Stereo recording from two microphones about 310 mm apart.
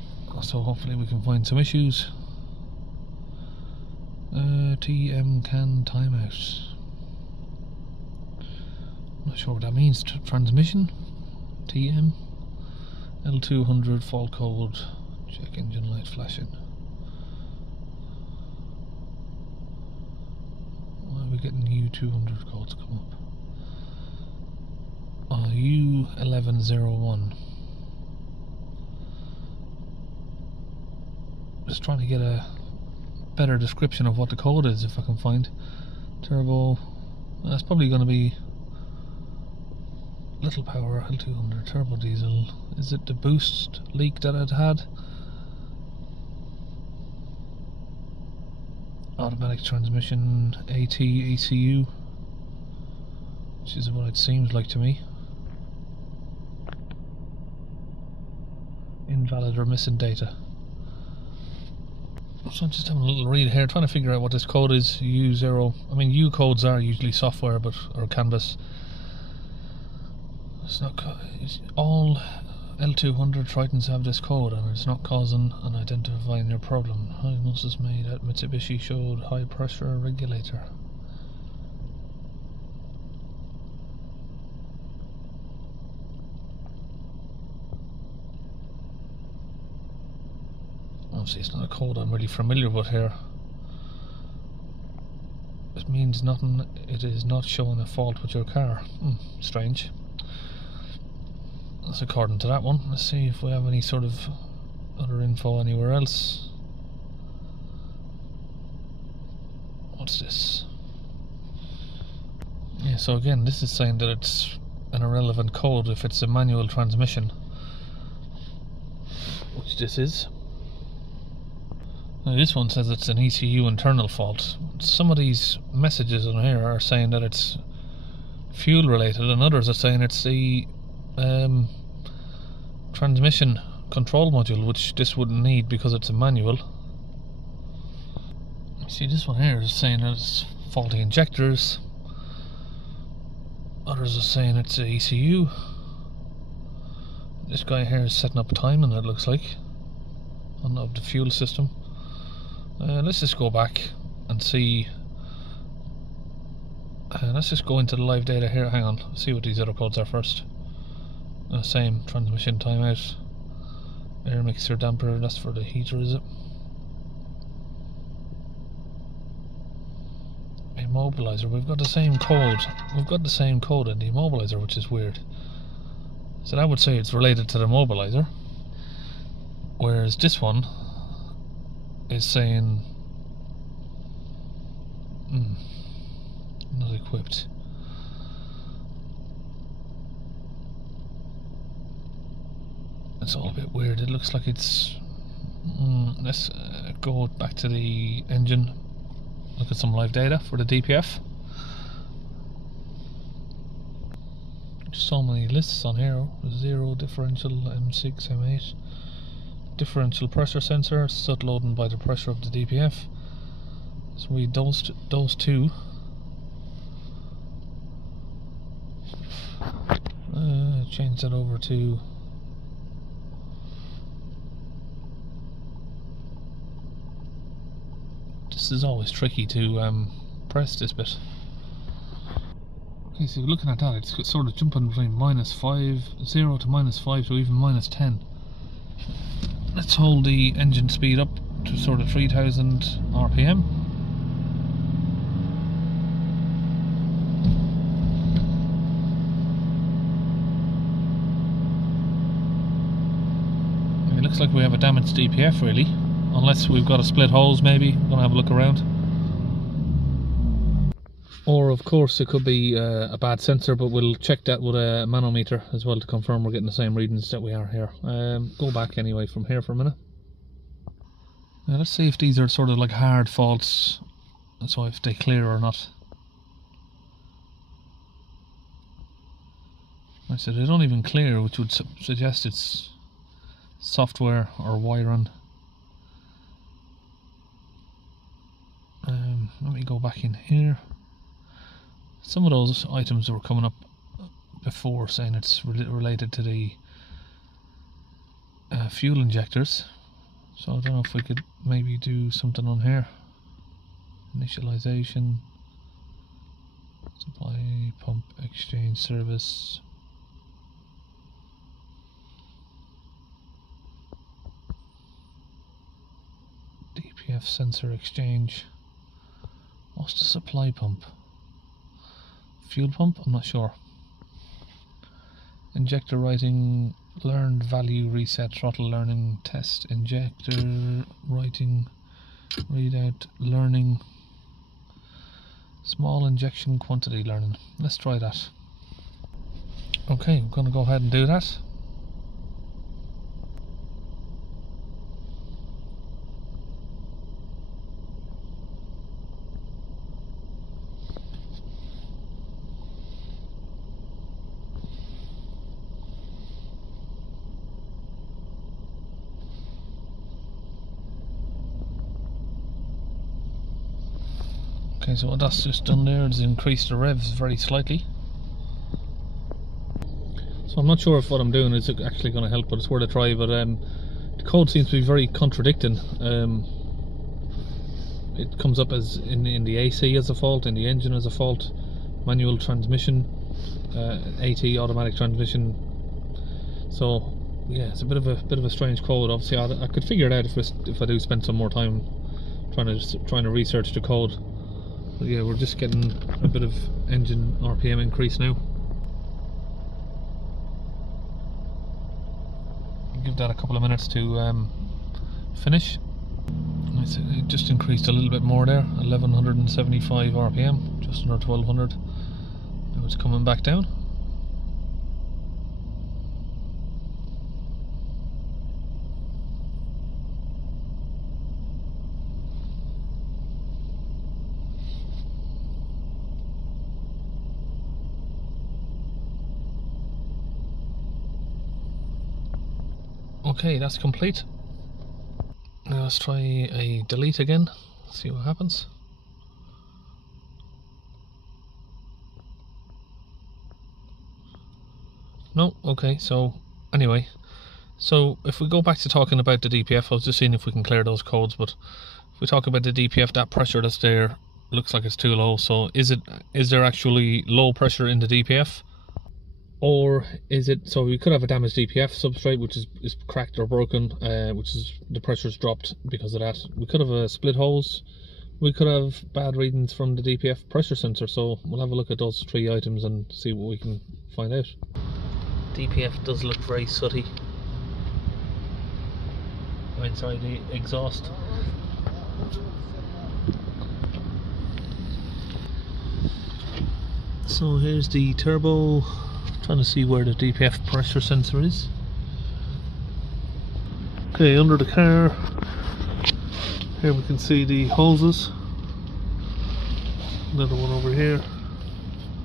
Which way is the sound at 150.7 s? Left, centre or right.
Right.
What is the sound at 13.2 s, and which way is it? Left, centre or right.
Speech, right.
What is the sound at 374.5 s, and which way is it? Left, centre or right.
Speech, centre.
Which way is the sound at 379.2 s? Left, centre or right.
Centre.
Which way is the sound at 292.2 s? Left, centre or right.
Right.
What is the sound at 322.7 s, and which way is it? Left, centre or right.
Speech, right.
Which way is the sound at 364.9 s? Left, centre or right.
Right.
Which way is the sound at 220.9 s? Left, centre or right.
Centre.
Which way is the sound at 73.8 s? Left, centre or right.
Right.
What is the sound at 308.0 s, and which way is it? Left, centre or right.
Speech, right.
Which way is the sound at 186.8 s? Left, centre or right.
Right.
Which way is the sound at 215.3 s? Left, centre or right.
Right.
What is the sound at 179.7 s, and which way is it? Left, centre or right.
Speech, right.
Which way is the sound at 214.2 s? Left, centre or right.
Right.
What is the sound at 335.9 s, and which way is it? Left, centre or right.
Speech, right.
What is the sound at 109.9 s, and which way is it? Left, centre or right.
Speech, right.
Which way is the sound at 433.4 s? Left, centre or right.
Right.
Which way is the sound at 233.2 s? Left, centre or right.
Centre.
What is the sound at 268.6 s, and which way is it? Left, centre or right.
Speech, centre.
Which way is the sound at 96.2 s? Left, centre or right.
Right.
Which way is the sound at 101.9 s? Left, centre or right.
Right.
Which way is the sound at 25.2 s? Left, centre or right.
Right.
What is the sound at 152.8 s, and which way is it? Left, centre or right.
Speech, right.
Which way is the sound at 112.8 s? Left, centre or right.
Centre.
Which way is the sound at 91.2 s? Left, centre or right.
Right.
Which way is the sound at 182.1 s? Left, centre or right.
Right.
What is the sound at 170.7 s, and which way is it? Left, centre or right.
Speech, right.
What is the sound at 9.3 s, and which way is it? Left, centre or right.
Speech, right.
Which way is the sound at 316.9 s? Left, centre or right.
Right.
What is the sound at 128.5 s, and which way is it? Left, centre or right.
Speech, right.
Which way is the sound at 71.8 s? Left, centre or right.
Right.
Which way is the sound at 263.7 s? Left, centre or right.
Centre.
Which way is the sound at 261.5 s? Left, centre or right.
Centre.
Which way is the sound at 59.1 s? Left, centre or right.
Right.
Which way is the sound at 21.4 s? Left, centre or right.
Right.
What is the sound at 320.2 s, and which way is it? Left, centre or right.
Speech, right.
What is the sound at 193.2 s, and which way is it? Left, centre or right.
Speech, right.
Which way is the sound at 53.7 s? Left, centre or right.
Right.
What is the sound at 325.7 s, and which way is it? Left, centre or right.
Speech, right.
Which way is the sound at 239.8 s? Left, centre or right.
Right.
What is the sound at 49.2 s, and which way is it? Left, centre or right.
Speech, right.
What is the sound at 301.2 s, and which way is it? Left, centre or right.
Speech, right.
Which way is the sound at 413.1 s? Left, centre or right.
Right.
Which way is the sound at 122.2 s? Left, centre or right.
Centre.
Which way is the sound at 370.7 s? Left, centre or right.
Centre.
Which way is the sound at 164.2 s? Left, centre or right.
Right.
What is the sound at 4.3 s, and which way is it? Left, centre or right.
Speech, right.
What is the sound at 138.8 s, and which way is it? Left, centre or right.
Speech, centre.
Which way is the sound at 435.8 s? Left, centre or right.
Right.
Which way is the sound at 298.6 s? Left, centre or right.
Right.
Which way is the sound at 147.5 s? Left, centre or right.
Right.